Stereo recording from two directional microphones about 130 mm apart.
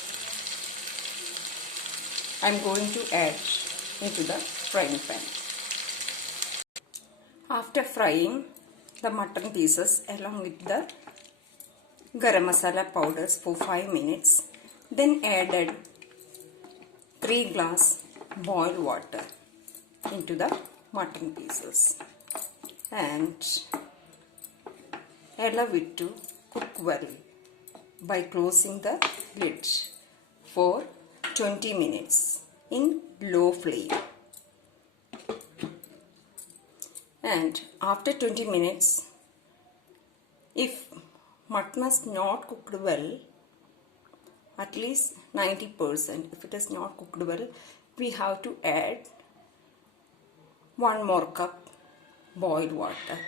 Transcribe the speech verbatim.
I'm going to add into the frying pan. After frying the mutton pieces along with the garam masala powders for five minutes, then added three glass boiled water into the mutton pieces and allow it to cook well by closing the lid for twenty minutes in low flame. And after twenty minutes, if mutton is not cooked well, at least ninety percent, if it is not cooked well, we have to add one more cup boiled water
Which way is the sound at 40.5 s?
25° left (ahead or behind).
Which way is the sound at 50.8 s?
25° left (ahead or behind).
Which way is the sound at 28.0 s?
25° left (ahead or behind).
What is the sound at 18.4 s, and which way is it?
A woman's voice, 25° left (ahead or behind).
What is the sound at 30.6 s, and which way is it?
A woman's voice, 35° left (ahead or behind).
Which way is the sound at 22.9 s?
25° left (ahead or behind).